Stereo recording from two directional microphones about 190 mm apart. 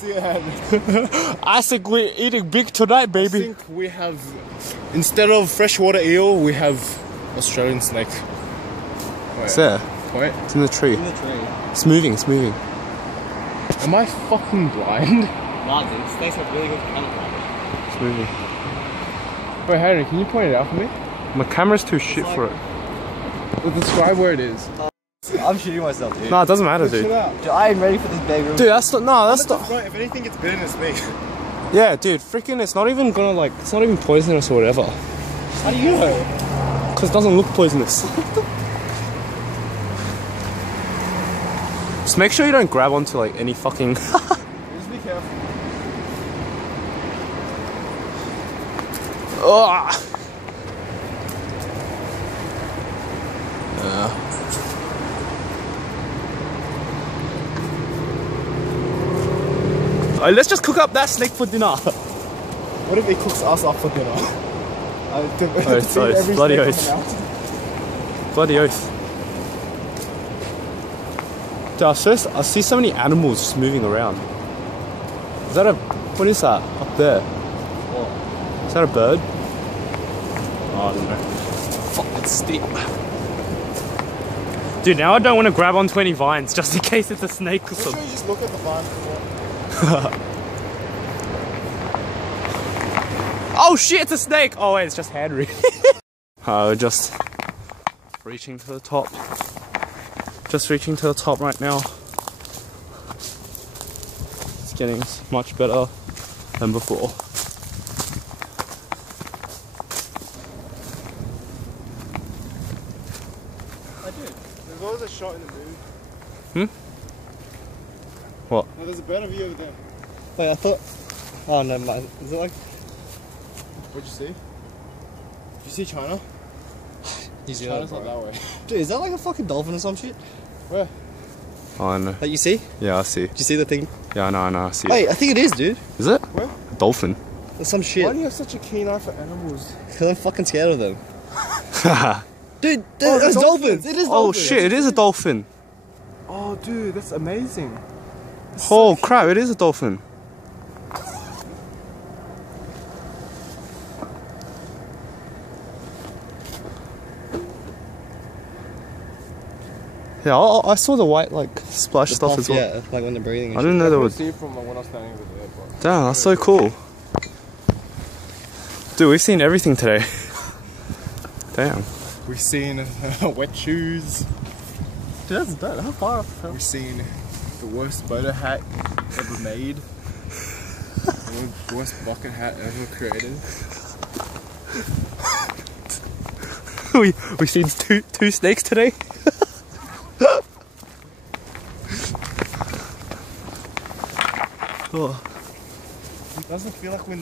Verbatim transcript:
I think we're eating big tonight, baby. I think we have, instead of freshwater eel, we have Australian snake. Wait. It's there. Wait. It's in the tree. It's in the tree. It's moving, it's moving. Am I fucking blind? Nah, dude. Snakes have really good camouflage. It's moving. Wait, Henry, can you point it out for me? My camera's too shit like, for it. Well, describe where it is. Uh, I'm shooting myself, dude. No, it doesn't matter, dude. dude. I ain't ready for this baby. Dude, that's not. No, that's not. If anything gets bitten, it's me. Yeah, dude. Freaking, it's not even gonna like. It's not even poisonous or whatever. How do you know? Because it doesn't look poisonous. Just make sure you don't grab onto like any fucking. Just be careful. Ugh. Yeah. Right, let's just cook up that snake for dinner. What if he cooks us up for dinner? I to, oath, to oath. Bloody oath. Bloody oath. Dude, I, first, I see so many animals just moving around. Is that a... What is that up there? What? Is that a bird? Oh, I don't know. Fuck, it's steep. Dude, now I don't want to grab onto any vines just in case it's a snake or something. Make sure you just look at the vines before. Oh shit, it's a snake! Oh wait, it's just Henry. uh, we're just reaching to the top. Just reaching to the top right now. It's getting much better than before. I did. There's always a shot in the mood. Hmm? What? Oh, there's a better view over there. Wait, I thought... Oh, never mind. Is it like... What'd you see? Did you see China? New Zealand, China's not that way. Dude, is that like a fucking dolphin or some shit? Where? Oh, I know. Like you see? Yeah, I see. Did you see the thing? Yeah, I know, I know, I see Wait, it. I think it is, dude. Is it? Where? A dolphin. There's some shit. Why do you have such a keen eye for animals? Because I'm fucking scared of them. Dude, dude oh, it's dolphins. dolphins. It is oh, dolphins. Oh shit, it is a dolphin. Oh dude, that's amazing. That's oh so crap, it is a dolphin. Yeah, I, I saw the white like splash the stuff puff, as well. Yeah, like when they're breathing. I didn't know there was. See it from when I was standing with the airport. Damn, that's so cool. Dude, we've seen everything today. Damn. We've seen uh, wet shoes. Dude, that's dead. How far off? We've seen the worst boater hat ever made. The worst bucket hat ever created. we we've seen two two snakes today. Oh. It doesn't feel like when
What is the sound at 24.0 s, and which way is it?
Speech, 50° right (ahead or behind).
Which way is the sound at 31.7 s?
20° right (ahead or behind).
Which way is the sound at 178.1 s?
20° right (ahead or behind).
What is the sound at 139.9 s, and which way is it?
Speech, 45° right (ahead or behind).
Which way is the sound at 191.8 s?
5° left (ahead or behind).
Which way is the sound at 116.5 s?
5° right (ahead or behind).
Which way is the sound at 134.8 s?
35° right (ahead or behind).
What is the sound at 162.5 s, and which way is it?
Speech, 50° right (ahead or behind).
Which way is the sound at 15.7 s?
45° left (ahead or behind).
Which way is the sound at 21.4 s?
5° right (ahead or behind).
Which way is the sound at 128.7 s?
25° right (ahead or behind).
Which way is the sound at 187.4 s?
25° left (ahead or behind).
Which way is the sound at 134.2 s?
5° right (ahead or behind).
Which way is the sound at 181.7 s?
55° right (ahead or behind).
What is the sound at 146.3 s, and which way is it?
Speech, 15° left (ahead or behind).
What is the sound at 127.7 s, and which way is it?
Speech, 30° left (ahead or behind).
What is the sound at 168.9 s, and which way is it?
Speech, 5° right (ahead or behind).